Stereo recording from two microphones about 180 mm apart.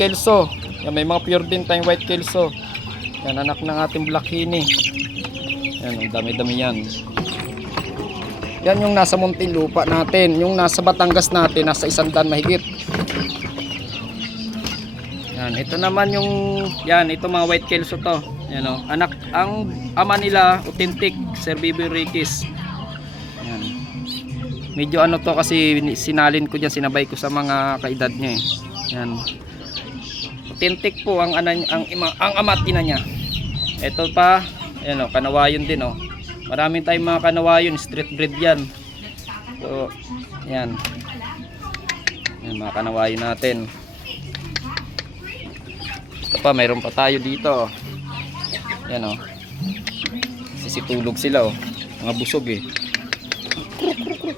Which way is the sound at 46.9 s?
15° right (ahead or behind).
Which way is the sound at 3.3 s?
5° left (ahead or behind).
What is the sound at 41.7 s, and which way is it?
Bird, centre (ahead or behind).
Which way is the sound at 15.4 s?
5° right (ahead or behind).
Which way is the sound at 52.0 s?
Centre (ahead or behind).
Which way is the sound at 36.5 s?
Centre (ahead or behind).